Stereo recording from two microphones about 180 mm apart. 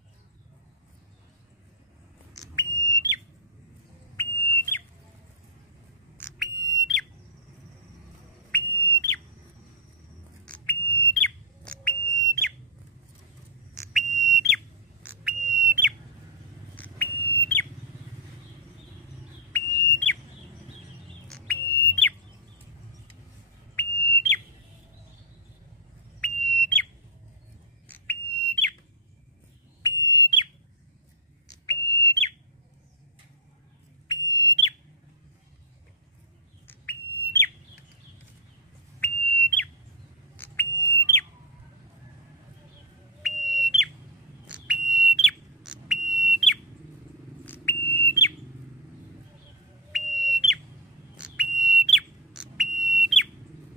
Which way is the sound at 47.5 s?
10° left (ahead or behind).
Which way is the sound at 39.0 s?
10° left (ahead or behind).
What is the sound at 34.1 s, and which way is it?
Smoke detector, 20° left (ahead or behind).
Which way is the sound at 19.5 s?
10° left (ahead or behind).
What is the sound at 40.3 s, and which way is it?
Smoke detector, 10° left (ahead or behind).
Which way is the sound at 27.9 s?
10° left (ahead or behind).